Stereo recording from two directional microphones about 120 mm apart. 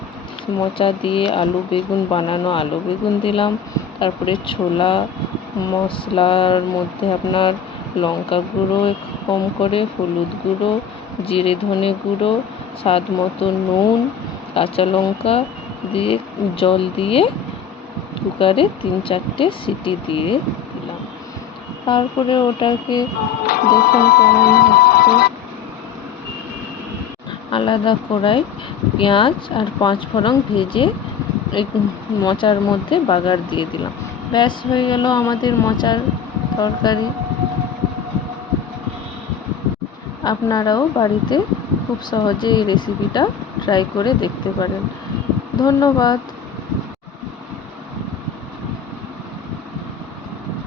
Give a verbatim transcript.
মোচা দিয়ে আলু বেগুন বানানো আলু বেগুন দিলাম। তারপরে ছোলা মশলার মধ্যে আপনার লঙ্কা গুঁড়ো কম করে, হলুদ গুঁড়ো, জিরে ধনে গুঁড়ো, স্বাদ মতো নুন, কাঁচা লঙ্কা দিয়ে জল দিয়ে কুকারে তিন চারটে সিটি দিয়ে দিলাম। তারপরে ওটাকে দেখুন কেমন হচ্ছে। আলাদা কড়াই পেঁয়াজ আর পাঁচ ফোড়ন ভেজে এই মোচার মধ্যে বাগার দিয়ে দিলাম। ব্যাস হয়ে গেল আমাদের মোচার তরকারি। আপনারাও বাড়িতে খুব সহজে এই রেসিপিটা ট্রাই করে দেখতে পারেন। ধন্যবাদ।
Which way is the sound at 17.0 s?
50° left (ahead or behind).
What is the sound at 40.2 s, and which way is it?
Speech, 35° left (ahead or behind).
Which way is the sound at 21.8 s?
40° left (ahead or behind).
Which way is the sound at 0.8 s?
45° left (ahead or behind).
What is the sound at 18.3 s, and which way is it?
Speech, 50° left (ahead or behind).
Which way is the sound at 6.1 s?
50° left (ahead or behind).